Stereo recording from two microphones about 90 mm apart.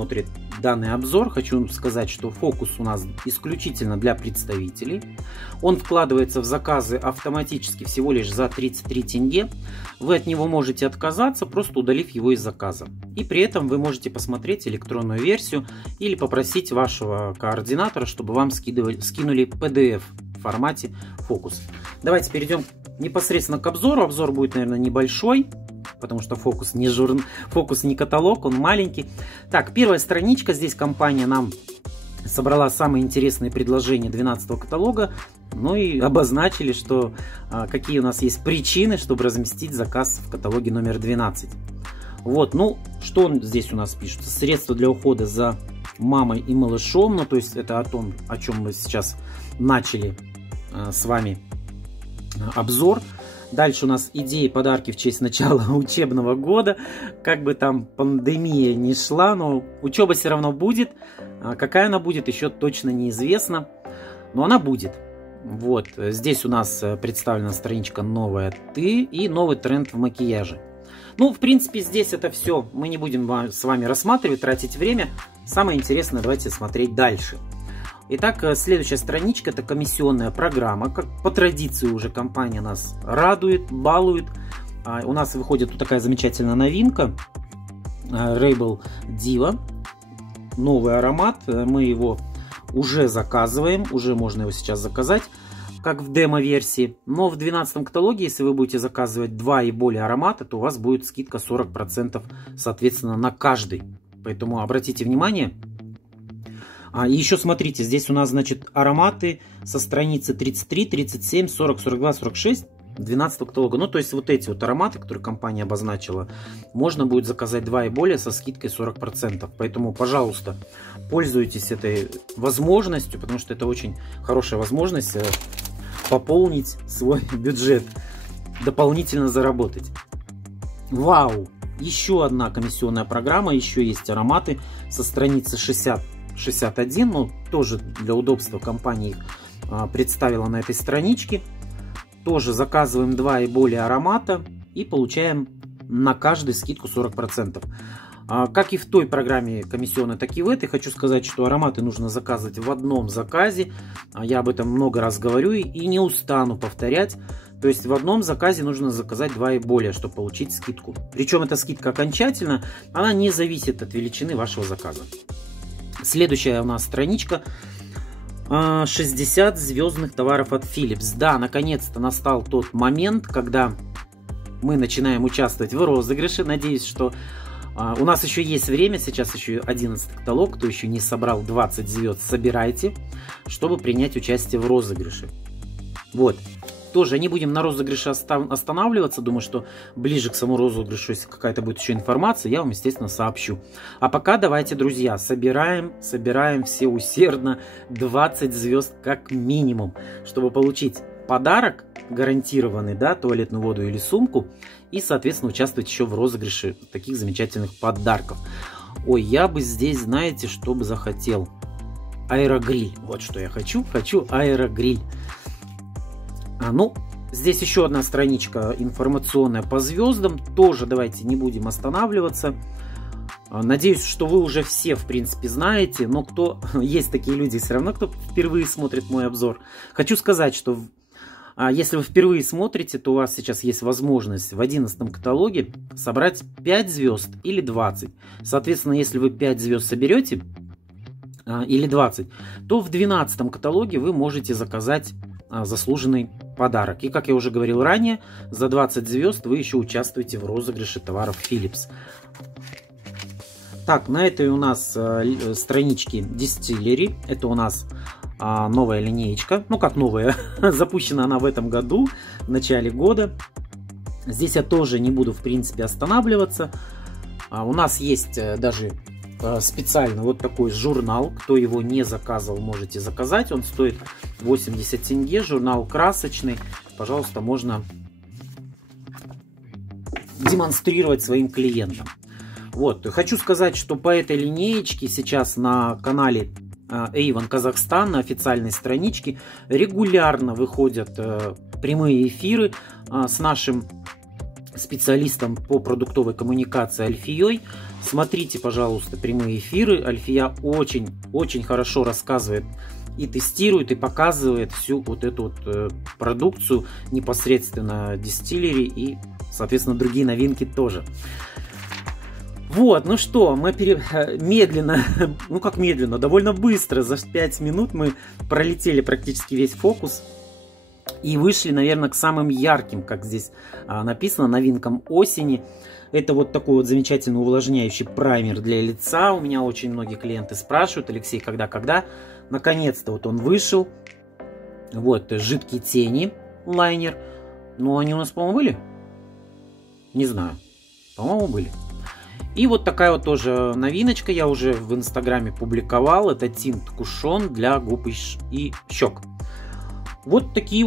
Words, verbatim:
смотрит данный обзор, хочу сказать, что фокус у нас исключительно для представителей. Он вкладывается в заказы автоматически всего лишь за тридцать три тенге. Вы от него можете отказаться, просто удалив его из заказа. И при этом вы можете посмотреть электронную версию или попросить вашего координатора, чтобы вам скидывали, скинули пи ди эф в формате фокус. Давайте перейдем непосредственно к обзору. Обзор будет, наверное, небольшой, потому что фокус не журн... фокус не каталог, он маленький. Так, первая страничка. Здесь компания нам собрала самые интересные предложения двенадцатого каталога. Ну и обозначили, что а, какие у нас есть причины, чтобы разместить заказ в каталоге номер двенадцать. Вот, ну, что он здесь у нас пишет? Средства для ухода за мамой и малышом. Ну, то есть это о том, о чем мы сейчас начали а, с вами а, обзор. Дальше у нас идеи, подарки в честь начала учебного года. Как бы там пандемия не шла, но учеба все равно будет. А какая она будет, еще точно неизвестно. Но она будет. Вот, здесь у нас представлена страничка «Новая ты» и новый тренд в макияже. Ну, в принципе, здесь это все мы не будем с вами рассматривать, тратить время. Самое интересное давайте смотреть дальше. Итак, следующая страничка — это комиссионная программа. Как по традиции уже компания нас радует, балует. У нас выходит вот такая замечательная новинка. Rebel Diva. Новый аромат. Мы его уже заказываем. Уже можно его сейчас заказать, как в демо-версии. Но в двенадцатом каталоге, если вы будете заказывать два и более аромата, то у вас будет скидка сорок процентов, соответственно, на каждый. Поэтому обратите внимание. А, и еще смотрите, здесь у нас, значит, ароматы со страницы тридцать три, тридцать семь, сорок, сорок два, сорок шесть двенадцатого каталога. Ну, то есть вот эти вот ароматы, которые компания обозначила, можно будет заказать два и более со скидкой сорок процентов. Поэтому, пожалуйста, пользуйтесь этой возможностью, потому что это очень хорошая возможность пополнить свой бюджет, дополнительно заработать. Вау! Еще одна комиссионная программа, еще есть ароматы со страницы шестьдесят шестьдесят один, но тоже для удобства компания их а, представила на этой страничке. Тоже заказываем два и более аромата и получаем на каждый скидку сорок процентов. А, как и в той программе комиссионной, так и в этой. Хочу сказать, что ароматы нужно заказывать в одном заказе. А, я об этом много раз говорю и, и не устану повторять. То есть в одном заказе нужно заказать два и более, чтобы получить скидку. Причем эта скидка окончательно, она не зависит от величины вашего заказа. Следующая у нас страничка. шестьдесят звездных товаров от Philips. Да, наконец-то настал тот момент, когда мы начинаем участвовать в розыгрыше. Надеюсь, что а, у нас еще есть время. Сейчас еще одиннадцатый каталог. Кто еще не собрал двадцать звезд, собирайте, чтобы принять участие в розыгрыше. Вот. Тоже не будем на розыгрыше останавливаться. Думаю, что ближе к самому розыгрышу, если какая-то будет еще информация, я вам, естественно, сообщу. А пока давайте, друзья, собираем, собираем все усердно двадцать звезд как минимум, чтобы получить подарок гарантированный, да, туалетную воду или сумку, и, соответственно, участвовать еще в розыгрыше таких замечательных подарков. Ой, я бы здесь, знаете, что бы захотел? Аэрогриль. Вот что я хочу. Хочу аэрогриль. А, ну, здесь еще одна страничка информационная по звездам. Тоже давайте не будем останавливаться. Надеюсь, что вы уже все, в принципе, знаете. Но кто есть такие люди, все равно, кто впервые смотрит мой обзор. Хочу сказать, что если вы впервые смотрите, то у вас сейчас есть возможность в одиннадцатом каталоге собрать пять звезд или двадцать. Соответственно, если вы пять звезд соберете или двадцать, то в двенадцатом каталоге вы можете заказать заслуженный подарок. И, как я уже говорил ранее, за двадцать звезд вы еще участвуете в розыгрыше товаров Philips. Так, на этой у нас страничке Distillery. Это у нас новая линеечка. Ну, как новая. Запущена она в этом году, в начале года. Здесь я тоже не буду, в принципе, останавливаться. У нас есть даже специально вот такой журнал. Кто его не заказывал, можете заказать. Он стоит восемьдесят тенге. Журнал красочный. Пожалуйста, можно демонстрировать своим клиентам. Вот. Хочу сказать, что по этой линеечке сейчас на канале Avon Казахстан, на официальной страничке, регулярно выходят э, прямые эфиры э, с нашим специалистом по продуктовой коммуникации Альфией. Смотрите, пожалуйста, прямые эфиры. Альфия очень-очень хорошо рассказывает и тестирует, и показывает всю вот эту вот э, продукцию, непосредственно Distillery и, соответственно, другие новинки тоже. Вот, ну что, мы пере... медленно, ну как медленно, довольно быстро, за пять минут мы пролетели практически весь фокус и вышли, наверное, к самым ярким, как здесь а, написано, новинкам осени. Это вот такой вот замечательный увлажняющий праймер для лица. У меня очень многие клиенты спрашивают: Алексей, когда-когда? Наконец-то вот он вышел. Вот, жидкие тени, лайнер. Ну, они у нас, по-моему, были? Не знаю. По-моему, были. И вот такая вот тоже новиночка, я уже в инстаграме публиковал, это тинт кушон для губ и щек. Вот такие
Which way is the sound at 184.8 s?
25° left (ahead or behind).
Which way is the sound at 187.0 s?
10° left (ahead or behind).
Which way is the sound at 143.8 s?
35° left (ahead or behind).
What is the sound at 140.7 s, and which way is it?
Speech, 25° left (ahead or behind).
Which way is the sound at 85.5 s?
60° left (ahead or behind).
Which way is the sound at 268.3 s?
40° left (ahead or behind).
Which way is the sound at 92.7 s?
45° left (ahead or behind).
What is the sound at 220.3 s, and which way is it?
Speech, centre (ahead or behind).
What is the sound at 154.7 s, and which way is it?
Speech, 25° left (ahead or behind).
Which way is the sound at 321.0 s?
25° left (ahead or behind).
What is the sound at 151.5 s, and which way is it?
Speech, 90° left.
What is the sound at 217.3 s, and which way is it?
Speech, 20° left (ahead or behind).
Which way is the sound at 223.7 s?
25° left (ahead or behind).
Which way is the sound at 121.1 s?
30° left (ahead or behind).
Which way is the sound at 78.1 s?
20° left (ahead or behind).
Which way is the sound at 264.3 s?
55° left (ahead or behind).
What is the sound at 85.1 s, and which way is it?
Speech, 35° left (ahead or behind).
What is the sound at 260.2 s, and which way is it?
Speech, 20° left (ahead or behind).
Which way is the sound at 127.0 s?
45° left (ahead or behind).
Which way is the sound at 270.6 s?
25° left (ahead or behind).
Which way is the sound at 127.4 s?
35° left (ahead or behind).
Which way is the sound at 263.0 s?
70° left (ahead or behind).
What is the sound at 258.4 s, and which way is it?
Speech, 10° left (ahead or behind).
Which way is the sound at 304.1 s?
15° left (ahead or behind).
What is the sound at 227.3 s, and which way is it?
Speech, 40° left (ahead or behind).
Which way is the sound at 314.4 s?
25° left (ahead or behind).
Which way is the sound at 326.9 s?
90° left.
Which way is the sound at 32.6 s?
20° left (ahead or behind).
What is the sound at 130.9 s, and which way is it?
Speech, 45° left (ahead or behind).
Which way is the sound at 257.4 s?
55° left (ahead or behind).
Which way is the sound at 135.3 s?
50° left (ahead or behind).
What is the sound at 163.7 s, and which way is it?
Speech, 15° left (ahead or behind).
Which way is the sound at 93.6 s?
50° left (ahead or behind).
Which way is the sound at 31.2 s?
5° left (ahead or behind).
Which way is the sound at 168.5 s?
Centre (ahead or behind).